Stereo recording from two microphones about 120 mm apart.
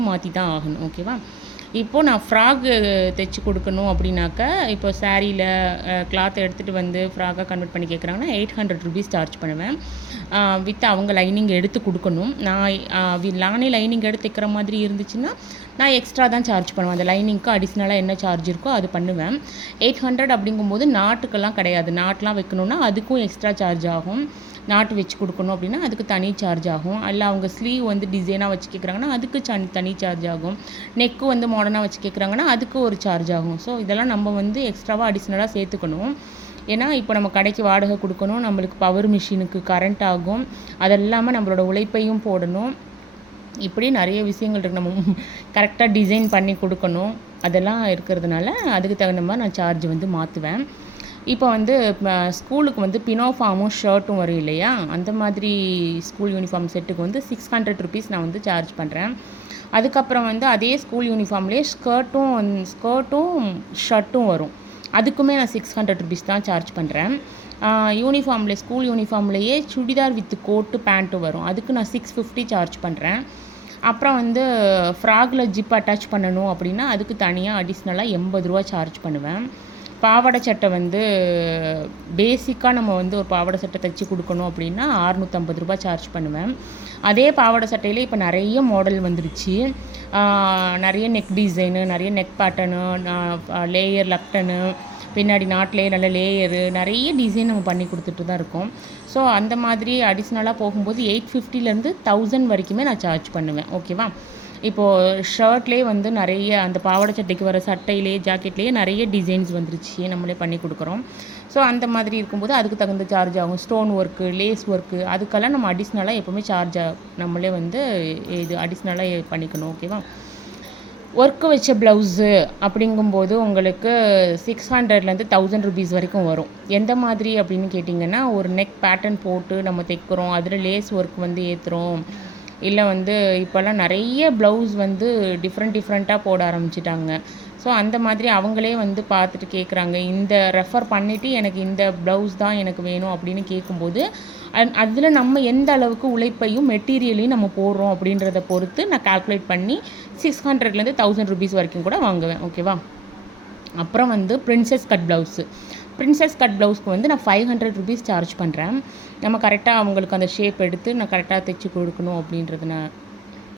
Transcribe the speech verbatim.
மாற்றி தான் ஆகணும். ஓகேவா? இப்போது நான் ஃப்ராக் தைச்சி கொடுக்கணும் அப்படின்னாக்கா, இப்போ சாரியில் கிளாத்தை எடுத்துகிட்டு வந்து ஃப்ராகாக கன்வெர்ட் பண்ணி கேட்குறாங்கன்னா எயிட் ஹண்ட்ரட் ருபீஸ் சார்ஜ் பண்ணுவேன். வித் அவங்க லைனிங் எடுத்து கொடுக்கணும். நான் நானே லைனிங் எடுத்து தைக்கிற மாதிரி இருந்துச்சுன்னா நான் எக்ஸ்ட்ரா தான் சார்ஜ் பண்ணுவேன். அந்த லைனிங்க்கு அடிஷ்னலாக என்ன சார்ஜ் இருக்கோ அது பண்ணுவேன். எயிட் ஹண்ட்ரட் அப்படிங்கும்போது நாட்டுக்கெல்லாம் கிடையாது. நாட்டெலாம் வைக்கணுன்னா அதுக்கும் எக்ஸ்ட்ரா சார்ஜ் ஆகும். நாட்டு வச்சு கொடுக்கணும் அப்படின்னா அதுக்கு தனி சார்ஜ் ஆகும். அல்ல அவங்க ஸ்லீவ் வந்து டிசைனாக வச்சு கேட்குறாங்கன்னா அதுக்கு சனி தனி சார்ஜ் ஆகும். நெக்கு வந்து மாடர்னாக வச்சு கேட்குறாங்கன்னா அதுக்கு ஒரு சார்ஜ் ஆகும். ஸோ இதெல்லாம் நம்ம வந்து எக்ஸ்ட்ராவாக அடிஷ்னலாக சேர்த்துக்கணும். ஏன்னா இப்போ நம்ம கடைக்கு வாடகை கொடுக்கணும், நம்மளுக்கு பவர் மிஷினுக்கு கரண்ட் ஆகும், அதெல்லாமல் நம்மளோட உழைப்பையும் போடணும். இப்படி நிறைய விஷயங்கள் இருக்குது. நம்ம கரெக்டாக டிசைன் பண்ணி கொடுக்கணும். அதெல்லாம் இருக்கிறதுனால அதுக்கு தகுந்த மாதிரி நான் சார்ஜ் வந்து மாற்றுவேன். இப்போ வந்து ஸ்கூலுக்கு வந்து பினோஃபார்மும் ஷர்ட்டும் வரும் இல்லையா, அந்த மாதிரி ஸ்கூல் யூனிஃபார்ம் செட்டுக்கு வந்து சிக்ஸ் ஹண்ட்ரட் ருபீஸ் நான் வந்து சார்ஜ் பண்ணுறேன். அதுக்கப்புறம் வந்து அதே ஸ்கூல் யூனிஃபார்ம்லேயே ஸ்கர்ட்டும் ஸ்கர்ட்டும் ஷர்ட்டும் வரும். அதுக்குமே நான் சிக்ஸ் ஹண்ட்ரட் ருபீஸ் தான் சார்ஜ் பண்ணுறேன். யூனிஃபார்மில் school யூனிஃபார்ம்லேயே churidar with coat pant வரும். அதுக்கு நான் சிக்ஸ் ஃபிஃப்டி சார்ஜ் பண்ணுறேன். அப்புறம் வந்து ஃப்ராகில் ஜிப் அட்டாச் பண்ணணும் அப்படின்னா அதுக்கு தனியாக அடிஷ்னலாக எண்பது ரூபா சார்ஜ் பண்ணுவேன். பாவாடை சட்டை வந்து பேசிக்காக நம்ம வந்து ஒரு பாவாடை சட்டை தைச்சி கொடுக்கணும் அப்படின்னா அறுநூற்றம்பது ரூபா சார்ஜ் பண்ணுவேன். அதே பாவாடை சட்டையில் இப்போ நிறைய மாடல் வந்துருச்சு. நிறைய நெக் டிசைனு, நிறைய நெக் பேட்டர்னு, லேயர் லப்டனு, பின்னாடி நாட்டிலே நல்ல லேயரு, நிறைய டிசைன் நம்ம பண்ணி கொடுத்துட்டு தான் இருக்கோம். ஸோ அந்த மாதிரி அடிஷ்னலாக போகும்போது எயிட் ஃபிஃப்டிலேருந்து தௌசண்ட் வரைக்குமே நான் சார்ஜ் பண்ணுவேன். ஓகேவா? இப்போது ஷர்ட்லேயே வந்து நிறைய அந்த பாவாடை சட்டைக்கு வர சட்டையிலே ஜாக்கெட்லேயே நிறைய டிசைன்ஸ் வந்துருச்சு, நம்மளே பண்ணி கொடுக்குறோம். ஸோ அந்த மாதிரி இருக்கும்போது அதுக்கு தகுந்த சார்ஜ் ஆகும். ஸ்டோன் ஒர்க்கு, லேஸ் ஒர்க்கு, அதுக்கெல்லாம் நம்ம அடிஷ்னலாக எப்போவுமே சார்ஜ் நம்மளே வந்து இது அடிஷ்னலாக பண்ணிக்கணும். ஓகேவா? ஒர்க்கு வச்ச ப்ளவுஸு அப்படிங்கும்போது உங்களுக்கு சிக்ஸ் ஹண்ட்ரட்லேருந்து தௌசண்ட் ருபீஸ் வரைக்கும் வரும். எந்த மாதிரி அப்படின்னு கேட்டிங்கன்னா, ஒரு நெக் பேட்டர்ன் போட்டு நம்ம தைக்கிறோம், அதில் லேஸ் ஒர்க் வந்து ஏற்றுறோம், இல்லை வந்து இப்போல்லாம் நிறைய ப்ளவுஸ் வந்து டிஃப்ரெண்ட் டிஃப்ரெண்ட்டாக போட ஆரம்பிச்சிட்டாங்க. ஸோ அந்த மாதிரி அவங்களே வந்து பார்த்துட்டு கேட்குறாங்க. இந்த ரெஃபர் பண்ணிவிட்டு எனக்கு இந்த ப்ளவுஸ் தான் எனக்கு வேணும் அப்படின்னு கேட்கும்போது அதில் நம்ம எந்த அளவுக்கு உழைப்பையும் மெட்டீரியலையும் நம்ம போடுறோம் அப்படின்றத பொறுத்து நான் கால்குலேட் பண்ணி சிக்ஸ் ஹண்ட்ரட்லேருந்து தௌசண்ட் ருபீஸ் வரைக்கும் கூட வாங்குவேன். ஓகேவா? அப்புறம் வந்து princess cut blouse princess cut ப்ளவுஸ்க்கு வந்து நான் ஃபைவ் ஹண்ட்ரட் ருபீஸ் சார்ஜ் பண்ணுறேன். நம்ம கரெக்டாக அவங்களுக்கு அந்த ஷேப் எடுத்து நான் கரெக்டாக தைச்சி கொடுக்கணும் அப்படின்றதுனா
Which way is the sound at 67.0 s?
30° right (ahead or behind).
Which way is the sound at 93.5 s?
40° right (ahead or behind).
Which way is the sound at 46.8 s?
30° right (ahead or behind).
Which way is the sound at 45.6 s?
45° right (ahead or behind).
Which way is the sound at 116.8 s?
35° right (ahead or behind).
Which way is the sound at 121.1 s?
40° right (ahead or behind).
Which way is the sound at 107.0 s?
60° right (ahead or behind).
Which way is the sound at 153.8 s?
40° right (ahead or behind).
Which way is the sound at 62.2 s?
20° right (ahead or behind).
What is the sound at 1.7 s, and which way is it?
Speech, 55° right (ahead or behind).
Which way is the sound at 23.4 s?
45° right (ahead or behind).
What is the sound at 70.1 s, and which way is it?
Speech, 35° right (ahead or behind).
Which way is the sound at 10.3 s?
50° right (ahead or behind).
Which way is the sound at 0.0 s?
55° right (ahead or behind).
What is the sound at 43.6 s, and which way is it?
Speech, 40° right (ahead or behind).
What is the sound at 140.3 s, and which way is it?
A woman's voice, 40° right (ahead or behind).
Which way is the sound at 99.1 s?
40° right (ahead or behind).